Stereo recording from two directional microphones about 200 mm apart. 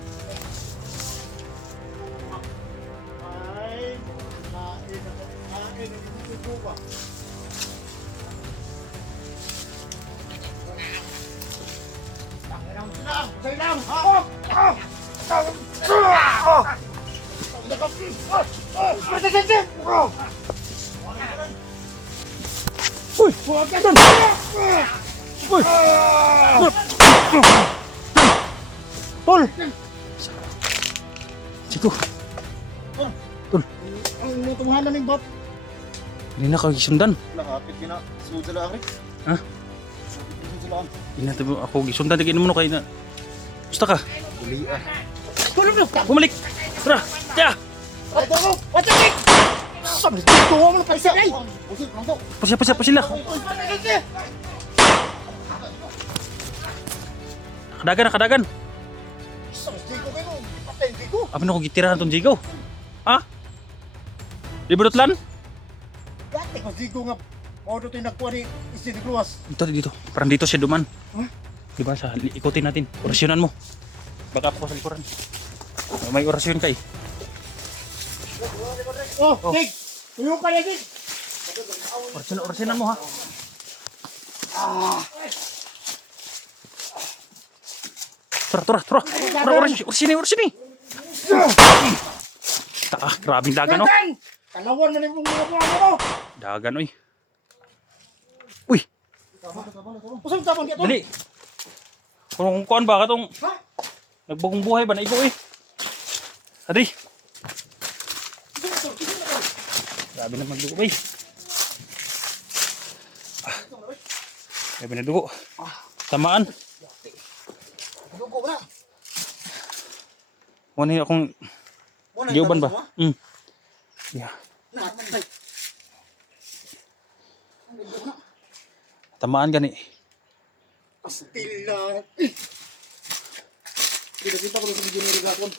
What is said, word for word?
Ay, kain ako. Kain ako. Subo ba? Tangin ang silang! Say lang! Ako! Ako! Ako! Ako! Uy! Huwag ka dyan! Uy! Tol! Siko! Tol! Ang natumuhanan ng bat! Hindi na kang gisundan. Nakapit ka na. Sunod sa laang rin. Ha? Sunod sa laang. Hindi na tayo ako gisundan. Hindi mo na kayo na. Gusto ka? Uli ah. Bumalik! Tara! Tara! Ito ako! What's up, Nick? Sabi na dito mo na paisa ay! Pasila, pasila, pasila! Kadagan na, kadagan! Apa na ko gitirahan itong jigaw? Ha? Di ba dutlan? Dati ko jigaw nga modo ito yung nagkuha ni Isinigluwas. Dito, dito. Parang dito siya duman. Diba sa ikutin natin. Orasyonan mo. Baka ako sa likuran. May orasyon ka eh. Oh, Nick! Tuyo ka na, Nick! Orasyonan, orasyonan mo ha. Tura, tura, tura! Tura, orasyon, orasyon, orasyon eh! Ah, grabing dagan o. Kalawan na rin mong mga mga mo. Dagan oy. Uy. Pusang tapon dito. Dali. Kung kuan ba katong nagbagong buhay ba na igo eh. Adi. Grabe na magdugo bay. Ah. Grabe na dugo. Tamaan. Dugo na. Muna yung akong giuban ba? Hmm. Yeah. Tamaan gani. Astila. Kita kita kalau video ni gapon.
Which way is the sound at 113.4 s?
5° left (ahead or behind).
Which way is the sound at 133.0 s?
60° right (ahead or behind).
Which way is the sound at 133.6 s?
60° right (ahead or behind).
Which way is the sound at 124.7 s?
60° right (ahead or behind).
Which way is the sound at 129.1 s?
25° left (ahead or behind).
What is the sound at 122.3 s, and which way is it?
Speech, 20° left (ahead or behind).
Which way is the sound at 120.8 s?
10° left (ahead or behind).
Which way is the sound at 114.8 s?
5° left (ahead or behind).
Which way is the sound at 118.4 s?
40° right (ahead or behind).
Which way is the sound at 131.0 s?
50° right (ahead or behind).